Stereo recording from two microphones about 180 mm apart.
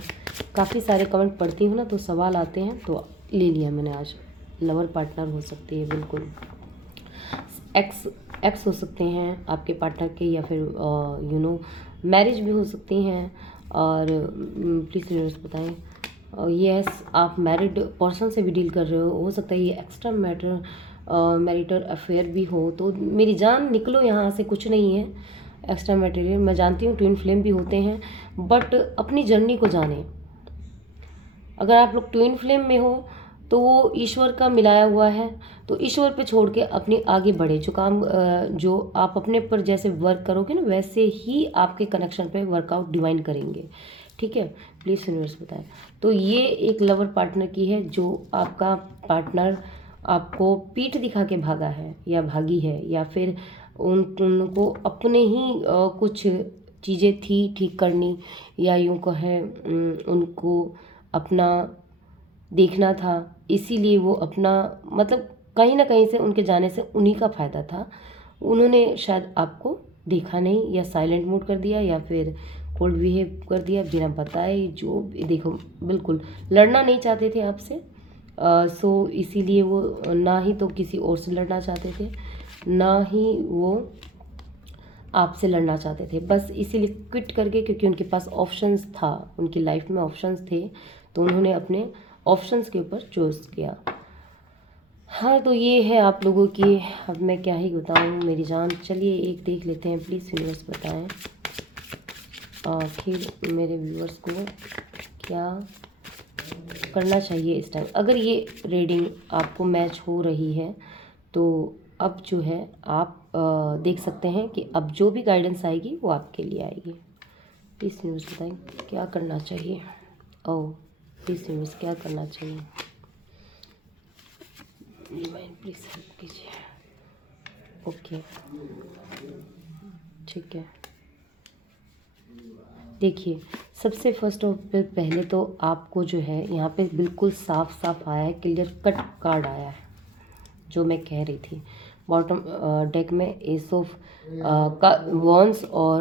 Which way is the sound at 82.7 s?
35° right (ahead or behind).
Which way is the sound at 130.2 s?
30° right (ahead or behind).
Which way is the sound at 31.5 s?
30° right (ahead or behind).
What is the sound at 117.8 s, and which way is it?
Speech, 30° right (ahead or behind).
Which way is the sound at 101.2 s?
Centre (ahead or behind).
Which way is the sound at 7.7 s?
30° right (ahead or behind).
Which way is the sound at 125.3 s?
30° right (ahead or behind).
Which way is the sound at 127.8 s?
35° right (ahead or behind).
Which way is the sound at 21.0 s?
35° right (ahead or behind).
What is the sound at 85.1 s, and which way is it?
Speech, 30° right (ahead or behind).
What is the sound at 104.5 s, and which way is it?
Speech, 5° right (ahead or behind).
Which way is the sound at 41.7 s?
35° right (ahead or behind).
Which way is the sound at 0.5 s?
25° right (ahead or behind).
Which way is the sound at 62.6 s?
30° right (ahead or behind).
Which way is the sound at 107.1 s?
35° right (ahead or behind).